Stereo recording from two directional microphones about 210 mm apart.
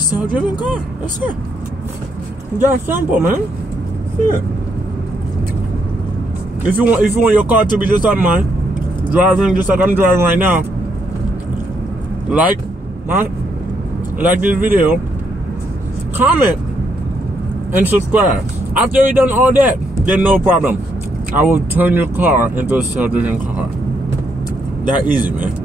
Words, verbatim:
Self-driven car. That's it. That's simple, man. That's it. If you want, if you want your car to be just like mine, driving just like I'm driving right now, like my, like this video, comment, and subscribe. After you done all that, then no problem. I will turn your car into a self-driven car. That easy, man.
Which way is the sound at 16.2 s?
10° right (ahead or behind).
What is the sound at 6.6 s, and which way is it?
A man's voice, 5° right (ahead or behind).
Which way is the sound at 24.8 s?
20° left (ahead or behind).